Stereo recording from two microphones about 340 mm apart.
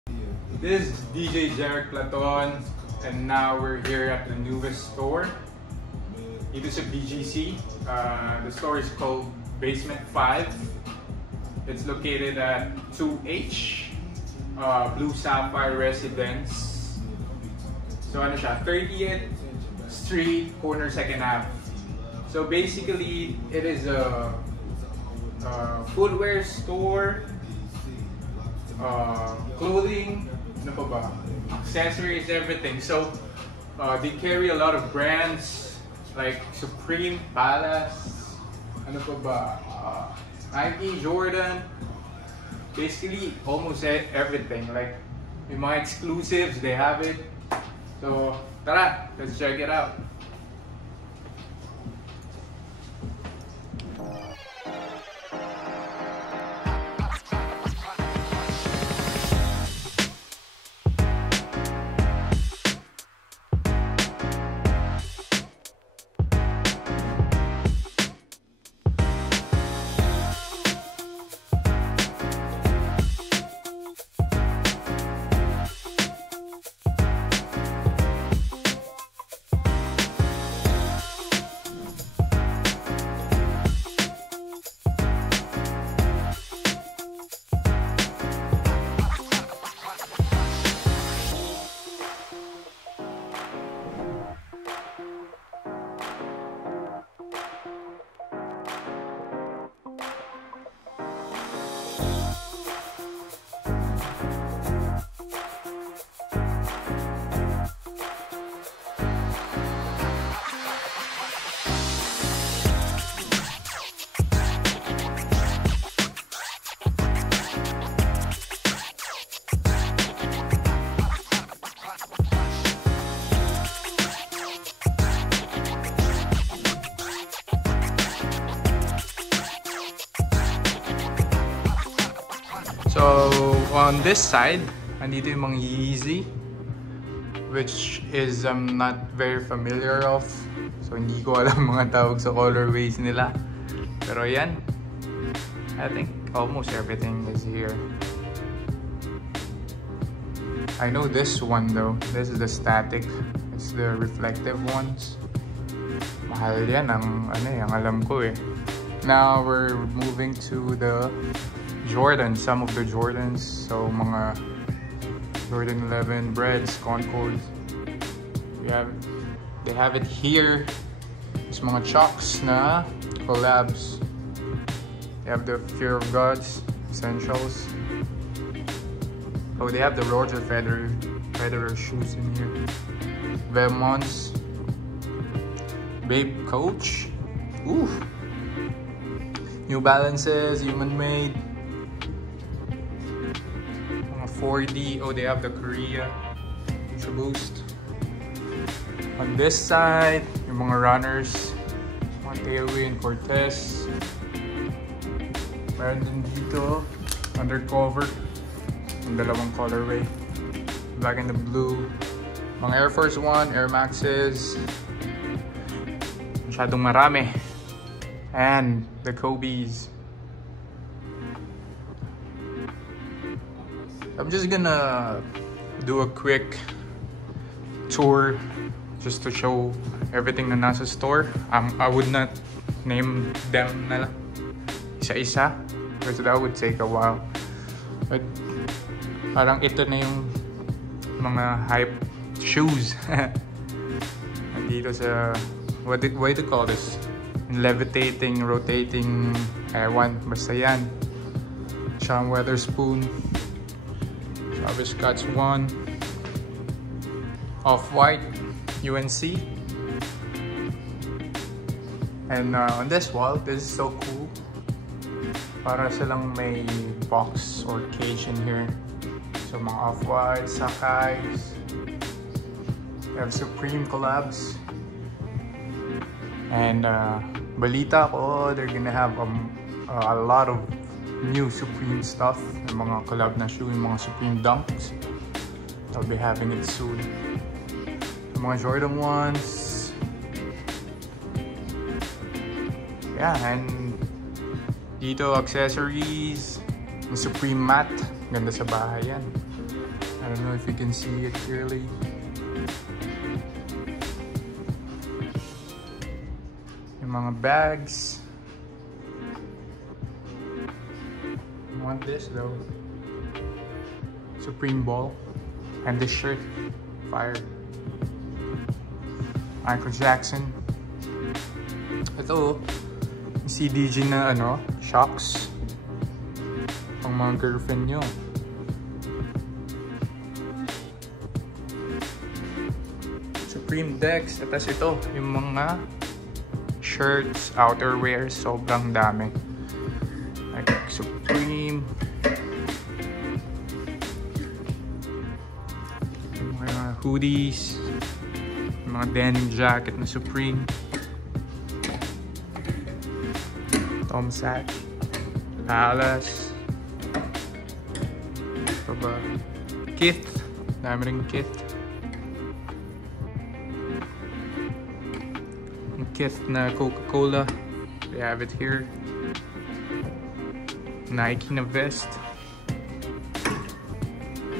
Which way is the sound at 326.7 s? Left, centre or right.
Centre.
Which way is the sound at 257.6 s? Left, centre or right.
Centre.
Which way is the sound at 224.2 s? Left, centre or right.
Centre.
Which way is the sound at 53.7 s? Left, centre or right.
Centre.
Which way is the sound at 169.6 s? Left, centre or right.
Centre.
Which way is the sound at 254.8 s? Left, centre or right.
Centre.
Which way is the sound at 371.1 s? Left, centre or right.
Centre.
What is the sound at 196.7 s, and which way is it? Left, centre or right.
Music, centre.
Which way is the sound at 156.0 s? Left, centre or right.
Centre.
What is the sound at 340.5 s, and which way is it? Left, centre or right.
Music, centre.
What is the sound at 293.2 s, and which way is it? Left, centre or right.
Speech, centre.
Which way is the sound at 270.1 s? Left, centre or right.
Centre.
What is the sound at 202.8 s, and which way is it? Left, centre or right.
Music, centre.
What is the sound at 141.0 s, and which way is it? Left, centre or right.
Speech, centre.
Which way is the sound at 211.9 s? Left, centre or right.
Centre.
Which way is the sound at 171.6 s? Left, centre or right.
Centre.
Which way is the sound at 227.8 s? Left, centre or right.
Centre.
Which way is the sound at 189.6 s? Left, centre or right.
Centre.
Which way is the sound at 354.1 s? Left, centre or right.
Centre.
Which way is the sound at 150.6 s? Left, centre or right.
Centre.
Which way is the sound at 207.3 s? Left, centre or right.
Centre.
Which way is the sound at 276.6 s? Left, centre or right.
Centre.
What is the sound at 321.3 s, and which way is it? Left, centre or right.
Music, centre.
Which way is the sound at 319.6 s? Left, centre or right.
Centre.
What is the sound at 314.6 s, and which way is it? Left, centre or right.
Speech, centre.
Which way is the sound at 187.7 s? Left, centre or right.
Centre.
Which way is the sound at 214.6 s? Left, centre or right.
Centre.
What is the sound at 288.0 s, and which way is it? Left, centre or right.
Music, centre.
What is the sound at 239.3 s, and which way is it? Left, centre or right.
Speech, centre.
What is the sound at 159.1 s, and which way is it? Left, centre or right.
Speech, centre.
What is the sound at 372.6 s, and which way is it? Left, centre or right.
Music, centre.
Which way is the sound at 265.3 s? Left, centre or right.
Centre.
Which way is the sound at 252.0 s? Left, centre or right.
Centre.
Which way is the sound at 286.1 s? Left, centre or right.
Centre.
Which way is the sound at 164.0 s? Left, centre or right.
Centre.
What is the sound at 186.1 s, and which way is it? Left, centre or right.
Speech, centre.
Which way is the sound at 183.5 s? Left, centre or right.
Centre.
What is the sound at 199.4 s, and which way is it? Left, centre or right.
Speech, centre.